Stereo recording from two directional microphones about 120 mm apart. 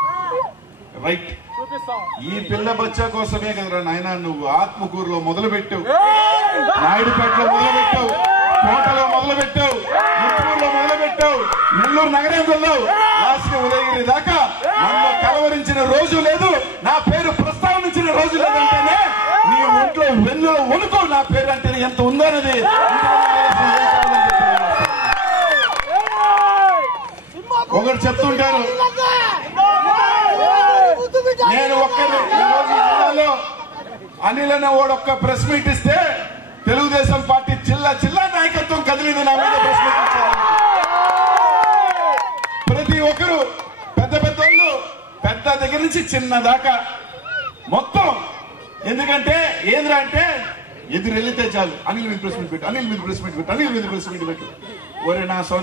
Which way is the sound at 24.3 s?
20° right (ahead or behind).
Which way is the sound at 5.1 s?
15° right (ahead or behind).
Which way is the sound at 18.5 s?
15° right (ahead or behind).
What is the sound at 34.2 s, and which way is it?
A man's voice, 15° right (ahead or behind).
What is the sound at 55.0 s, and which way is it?
A man's voice, 20° right (ahead or behind).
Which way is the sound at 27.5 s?
15° right (ahead or behind).